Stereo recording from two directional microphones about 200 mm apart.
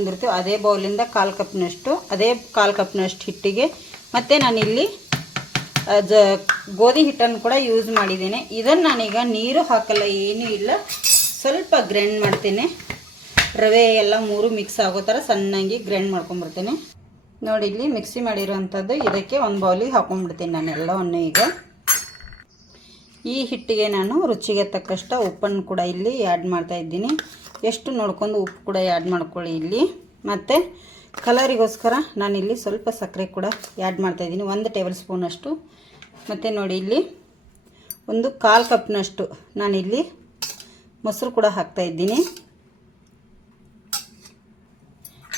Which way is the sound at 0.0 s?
10° right (ahead or behind).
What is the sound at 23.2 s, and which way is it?
Speech, 5° right (ahead or behind).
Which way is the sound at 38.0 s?
15° right (ahead or behind).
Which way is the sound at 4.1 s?
Centre (ahead or behind).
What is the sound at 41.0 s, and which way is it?
Speech, 15° right (ahead or behind).